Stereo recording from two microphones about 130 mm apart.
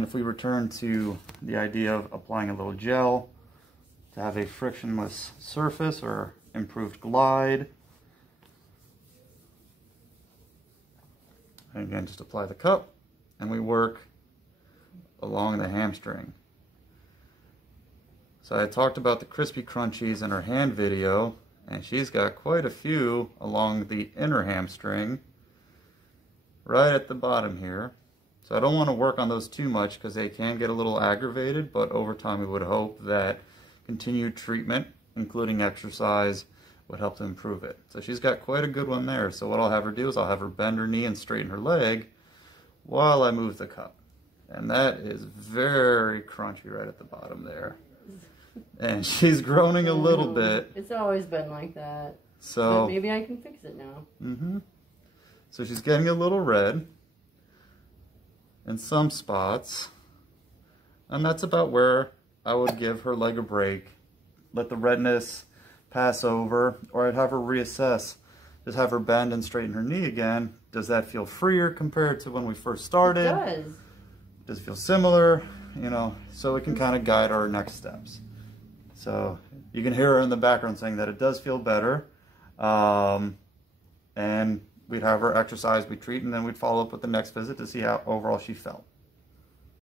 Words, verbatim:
If we return to the idea of applying a little gel to have a frictionless surface or improved glide, and again, just apply the cup and we work along the hamstring. So I talked about the crispy crunchies in her hand video, and she's got quite a few along the inner hamstring right at the bottom here. So I don't want to work on those too much because they can get a little aggravated, but over time we would hope that continued treatment, including exercise, would help to improve it. So she's got quite a good one there. So what I'll have her do is I'll have her bend her knee and straighten her leg while I move the cup. And that is very crunchy right at the bottom there. And she's groaning a little bit. It's always been like that. So but maybe I can fix it now. Mm-hmm. So she's getting a little red in some spots. And that's about where I would give her leg a break. Let the redness pass over, or I'd have her reassess. Just have her bend and straighten her knee again. Does that feel freer compared to when we first started? It does. Does it feel similar? You know, so it can kind of guide our next steps. So you can hear her in the background saying that it does feel better. Um, and we'd have her exercise, we'd treat, and then we'd follow up with the next visit to see how overall she felt.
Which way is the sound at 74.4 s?
25° left (ahead or behind).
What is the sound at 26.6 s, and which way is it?
Speech, 30° left (ahead or behind).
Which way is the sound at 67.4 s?
20° left (ahead or behind).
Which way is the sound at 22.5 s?
30° left (ahead or behind).